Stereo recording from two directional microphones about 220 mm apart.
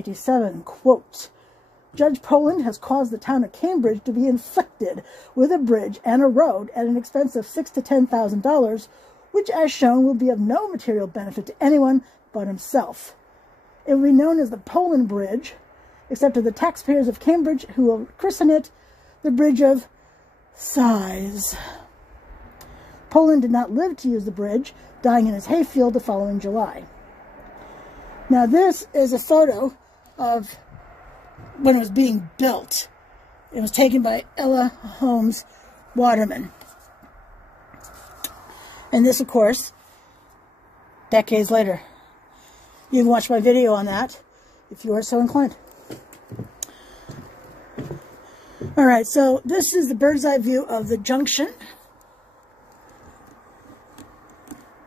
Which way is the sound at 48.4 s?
Centre (ahead or behind).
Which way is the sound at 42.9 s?
10° left (ahead or behind).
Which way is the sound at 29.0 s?
15° left (ahead or behind).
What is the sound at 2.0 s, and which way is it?
Speech, centre (ahead or behind).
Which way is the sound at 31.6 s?
30° left (ahead or behind).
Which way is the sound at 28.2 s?
Centre (ahead or behind).